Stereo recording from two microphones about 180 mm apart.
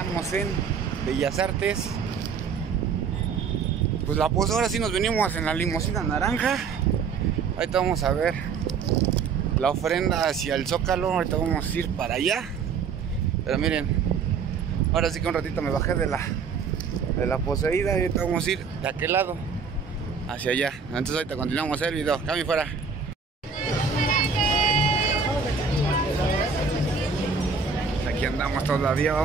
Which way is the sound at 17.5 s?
20° left (ahead or behind).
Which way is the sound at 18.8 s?
10° right (ahead or behind).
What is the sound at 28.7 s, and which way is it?
Speech, 5° left (ahead or behind).